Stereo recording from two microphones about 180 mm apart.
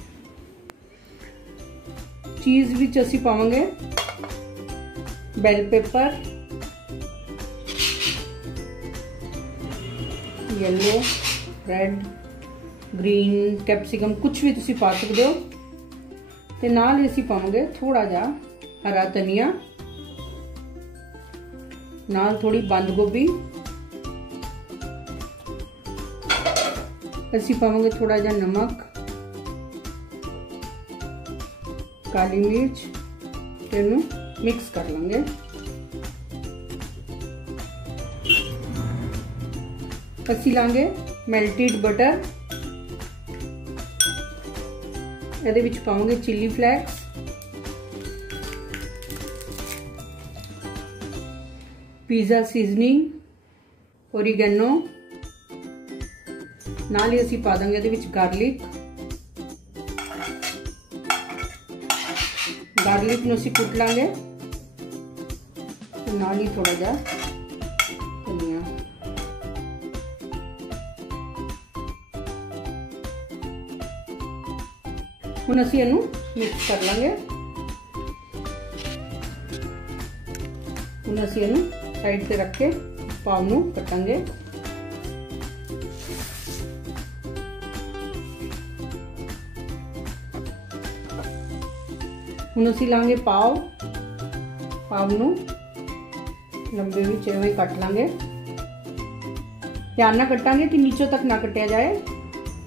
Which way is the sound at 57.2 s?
60° right (ahead or behind).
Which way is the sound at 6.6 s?
Centre (ahead or behind).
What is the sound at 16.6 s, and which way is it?
A woman's voice, 55° right (ahead or behind).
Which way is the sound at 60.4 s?
Centre (ahead or behind).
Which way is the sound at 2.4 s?
60° right (ahead or behind).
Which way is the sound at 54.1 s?
60° right (ahead or behind).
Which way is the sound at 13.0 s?
55° right (ahead or behind).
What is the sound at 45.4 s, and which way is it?
A woman's voice, 65° right (ahead or behind).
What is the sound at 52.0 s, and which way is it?
A woman's voice, 60° right (ahead or behind).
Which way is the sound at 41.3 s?
55° right (ahead or behind).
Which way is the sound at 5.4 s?
55° right (ahead or behind).